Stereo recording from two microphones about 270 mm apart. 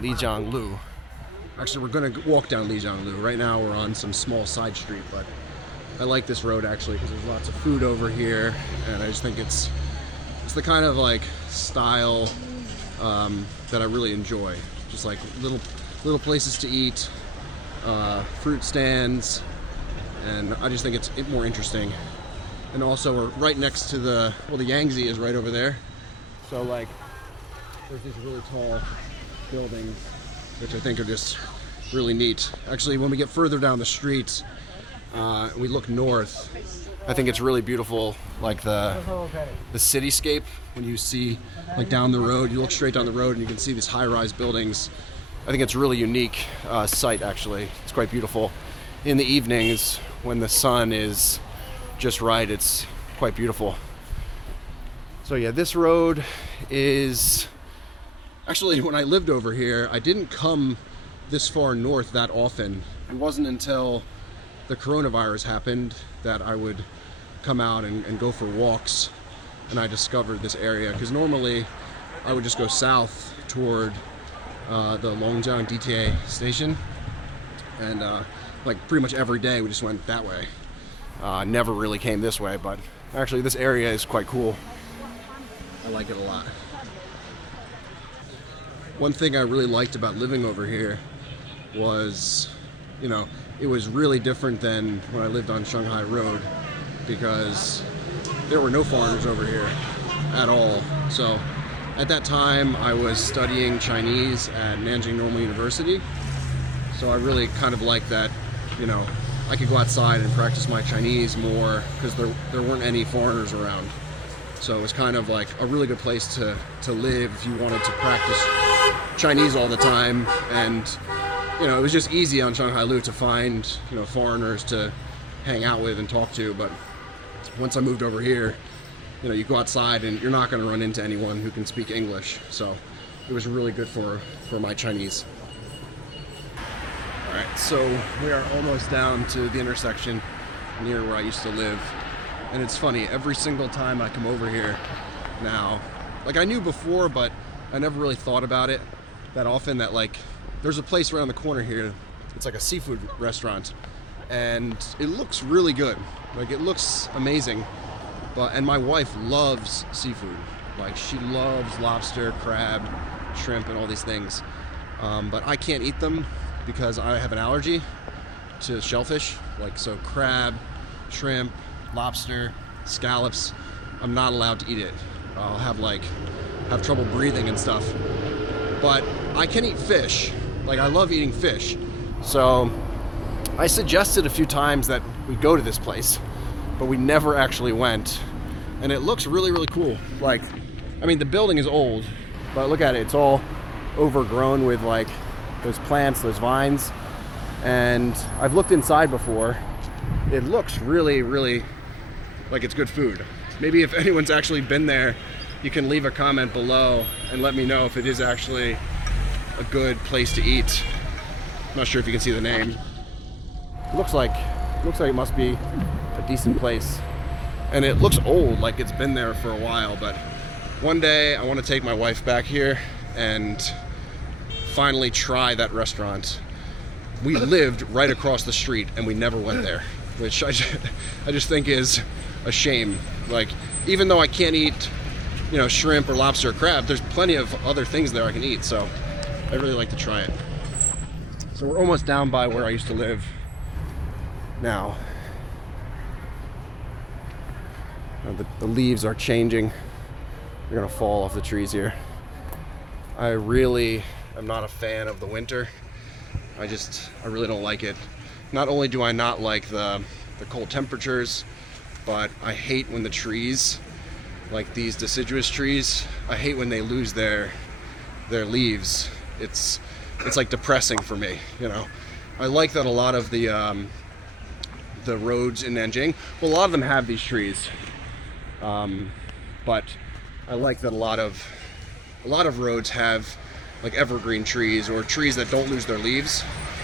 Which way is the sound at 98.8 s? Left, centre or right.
Right.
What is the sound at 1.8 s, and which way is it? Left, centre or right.
Speech, right.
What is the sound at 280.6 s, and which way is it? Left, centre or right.
Speech, centre.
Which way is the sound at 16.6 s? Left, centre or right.
Right.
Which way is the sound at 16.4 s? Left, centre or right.
Right.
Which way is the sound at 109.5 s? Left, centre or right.
Right.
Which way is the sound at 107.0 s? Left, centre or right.
Right.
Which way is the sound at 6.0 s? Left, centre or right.
Right.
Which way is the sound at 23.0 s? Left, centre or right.
Right.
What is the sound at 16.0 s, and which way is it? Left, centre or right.
Speech, right.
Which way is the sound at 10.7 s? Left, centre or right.
Right.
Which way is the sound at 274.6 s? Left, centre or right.
Centre.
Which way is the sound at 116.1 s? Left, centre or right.
Centre.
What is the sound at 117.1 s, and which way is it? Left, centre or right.
Speech, right.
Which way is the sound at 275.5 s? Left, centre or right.
Centre.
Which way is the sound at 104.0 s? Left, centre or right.
Right.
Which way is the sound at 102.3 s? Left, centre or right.
Right.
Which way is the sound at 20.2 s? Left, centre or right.
Right.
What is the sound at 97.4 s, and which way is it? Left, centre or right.
Speech, right.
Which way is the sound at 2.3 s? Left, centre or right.
Right.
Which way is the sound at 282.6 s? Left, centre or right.
Centre.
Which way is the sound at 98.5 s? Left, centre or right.
Right.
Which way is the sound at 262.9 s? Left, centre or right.
Centre.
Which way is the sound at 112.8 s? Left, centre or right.
Right.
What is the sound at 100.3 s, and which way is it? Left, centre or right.
Speech, right.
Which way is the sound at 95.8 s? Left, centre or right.
Right.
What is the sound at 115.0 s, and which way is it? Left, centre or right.
Speech, right.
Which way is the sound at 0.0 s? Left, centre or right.
Centre.